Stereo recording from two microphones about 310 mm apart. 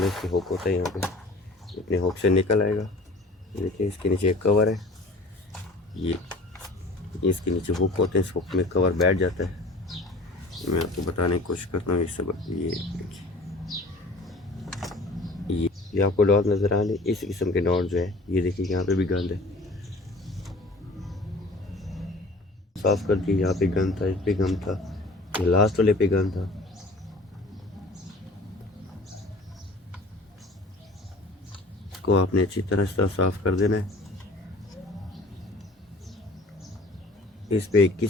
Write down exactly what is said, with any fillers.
नक्की हुक होता है यहाँ पे। इतने हुक से निकल आएगा। देखिए इसके नीचे एक कवर है, ये इसके नीचे हुक होते हैं, इस हुक में कवर बैठ जाता है। मैं आपको बताने की कोशिश करता हूँ। इस सब ये देखिए ये ये आपको डॉट नज़र आ रही, इस किस्म के डॉट जो है ये देखिए यहाँ पे भी गंद है। साफ कर दिए, यहाँ पे गंद था, इस पे गंद था, ये लास्ट वाले पे गंद था। इसको आपने अच्छी तरह से साफ कर देना है। इस पे इक्कीस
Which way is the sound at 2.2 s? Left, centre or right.
Left.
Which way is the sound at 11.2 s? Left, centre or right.
Left.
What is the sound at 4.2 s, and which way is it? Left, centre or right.
Speech, left.